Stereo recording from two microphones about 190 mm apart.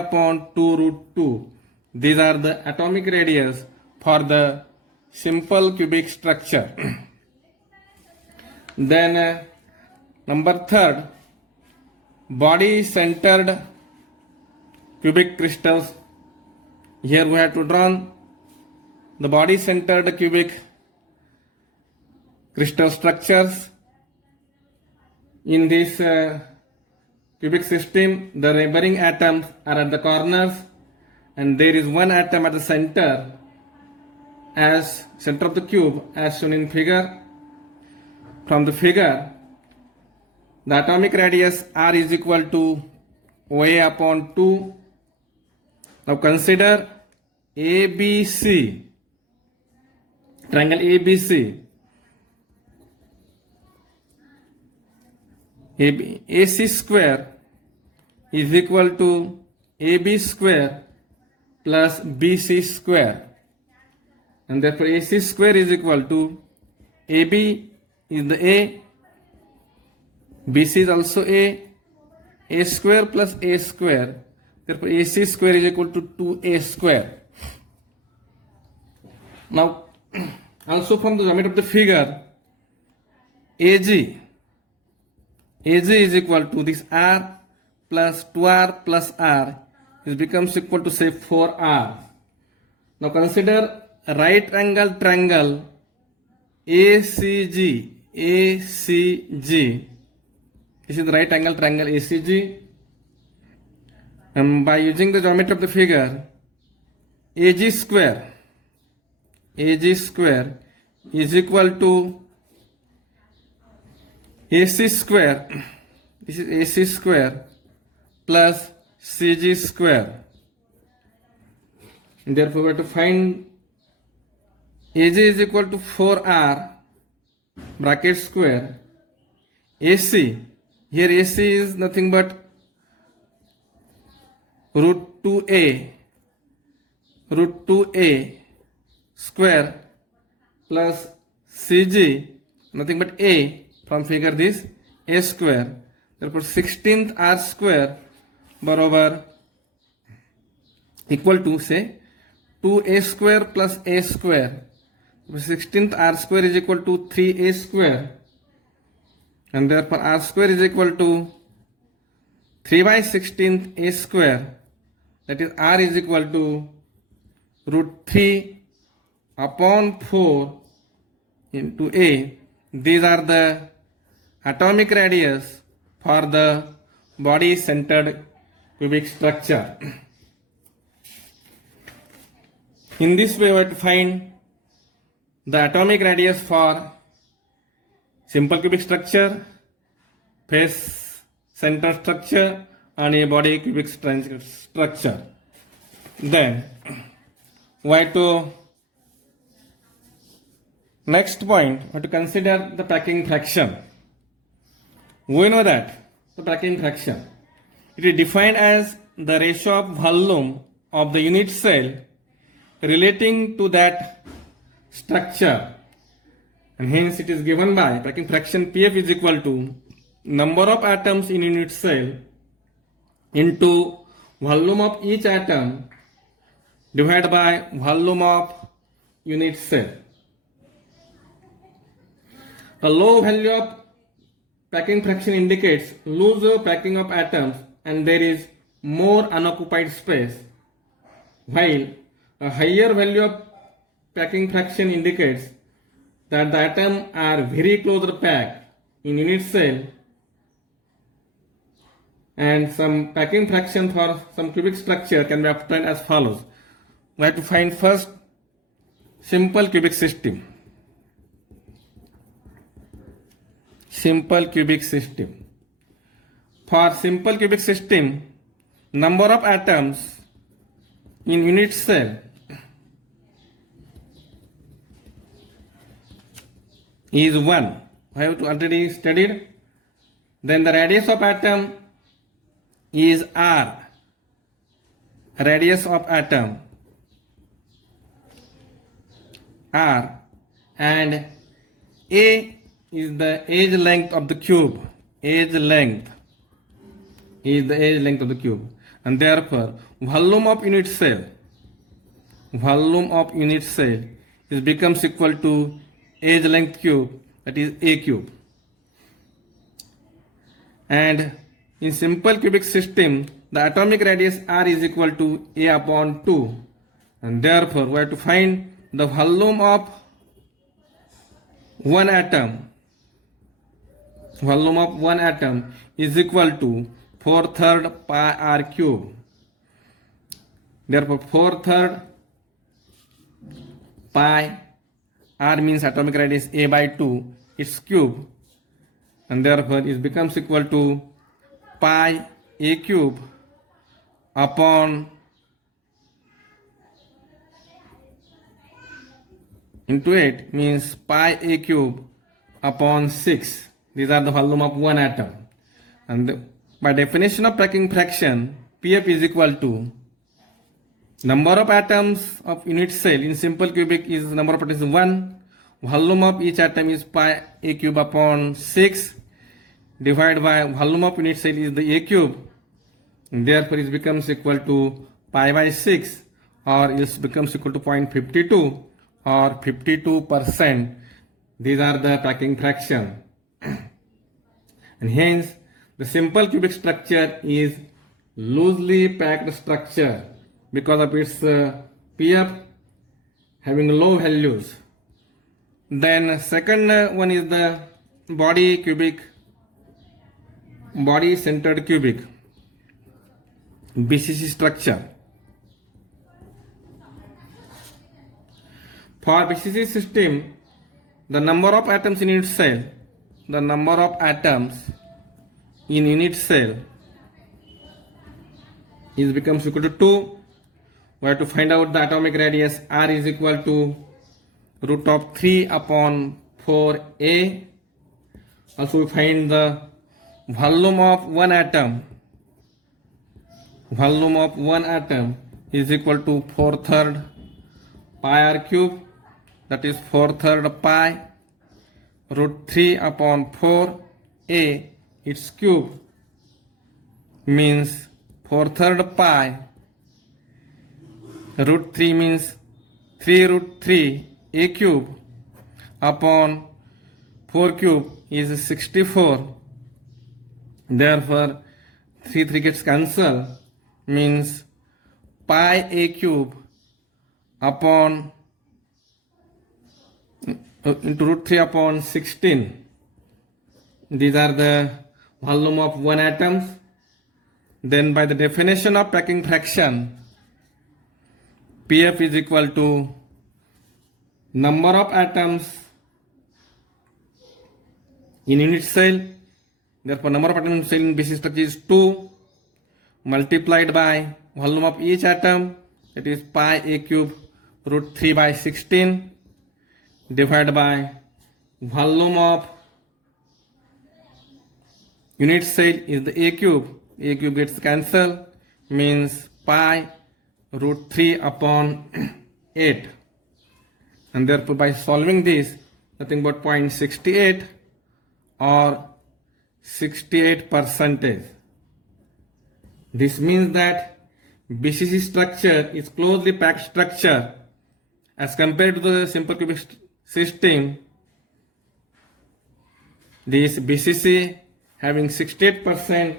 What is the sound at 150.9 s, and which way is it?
Speech, 55° right (ahead or behind).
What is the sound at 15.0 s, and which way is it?
A man's voice, 50° right (ahead or behind).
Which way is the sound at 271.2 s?
50° right (ahead or behind).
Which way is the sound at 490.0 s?
55° right (ahead or behind).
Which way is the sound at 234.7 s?
60° right (ahead or behind).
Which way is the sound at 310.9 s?
50° right (ahead or behind).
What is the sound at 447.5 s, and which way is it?
A man's voice, 55° right (ahead or behind).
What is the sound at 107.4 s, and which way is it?
Speech, 55° right (ahead or behind).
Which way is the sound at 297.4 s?
55° right (ahead or behind).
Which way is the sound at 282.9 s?
50° right (ahead or behind).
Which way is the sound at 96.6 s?
55° right (ahead or behind).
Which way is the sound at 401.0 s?
60° right (ahead or behind).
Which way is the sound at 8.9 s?
55° right (ahead or behind).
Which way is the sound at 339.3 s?
55° right (ahead or behind).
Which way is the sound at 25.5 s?
55° right (ahead or behind).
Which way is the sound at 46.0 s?
50° right (ahead or behind).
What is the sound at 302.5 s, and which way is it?
A man's voice, 55° right (ahead or behind).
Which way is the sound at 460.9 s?
60° right (ahead or behind).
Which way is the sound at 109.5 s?
55° right (ahead or behind).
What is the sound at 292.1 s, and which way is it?
A man's voice, 50° right (ahead or behind).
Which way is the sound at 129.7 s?
55° right (ahead or behind).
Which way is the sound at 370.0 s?
55° right (ahead or behind).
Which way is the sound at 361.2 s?
60° right (ahead or behind).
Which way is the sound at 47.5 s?
50° right (ahead or behind).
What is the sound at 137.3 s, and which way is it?
Speech, 55° right (ahead or behind).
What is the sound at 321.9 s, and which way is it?
A man's voice, 55° right (ahead or behind).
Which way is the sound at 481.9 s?
55° right (ahead or behind).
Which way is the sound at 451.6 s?
55° right (ahead or behind).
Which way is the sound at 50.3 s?
55° right (ahead or behind).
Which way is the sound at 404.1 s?
55° right (ahead or behind).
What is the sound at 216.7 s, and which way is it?
Speech, 45° right (ahead or behind).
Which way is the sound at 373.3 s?
60° right (ahead or behind).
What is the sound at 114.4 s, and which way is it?
Speech, 55° right (ahead or behind).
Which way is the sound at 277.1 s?
55° right (ahead or behind).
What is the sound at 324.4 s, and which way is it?
A man's voice, 55° right (ahead or behind).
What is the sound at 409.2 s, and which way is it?
Speech, 60° right (ahead or behind).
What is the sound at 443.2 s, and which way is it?
A man's voice, 55° right (ahead or behind).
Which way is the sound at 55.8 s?
50° right (ahead or behind).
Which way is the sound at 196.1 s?
45° right (ahead or behind).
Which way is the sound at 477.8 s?
60° right (ahead or behind).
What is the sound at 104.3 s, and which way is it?
A man's voice, 55° right (ahead or behind).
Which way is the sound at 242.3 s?
60° right (ahead or behind).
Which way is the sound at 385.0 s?
60° right (ahead or behind).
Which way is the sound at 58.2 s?
50° right (ahead or behind).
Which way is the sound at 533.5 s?
55° right (ahead or behind).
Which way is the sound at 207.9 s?
45° right (ahead or behind).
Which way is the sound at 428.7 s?
60° right (ahead or behind).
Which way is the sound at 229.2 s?
55° right (ahead or behind).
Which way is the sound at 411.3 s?
55° right (ahead or behind).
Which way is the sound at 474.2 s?
55° right (ahead or behind).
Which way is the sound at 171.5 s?
55° right (ahead or behind).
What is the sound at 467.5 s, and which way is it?
A man's voice, 60° right (ahead or behind).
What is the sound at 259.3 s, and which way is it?
Speech, 60° right (ahead or behind).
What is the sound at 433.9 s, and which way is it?
Speech, 60° right (ahead or behind).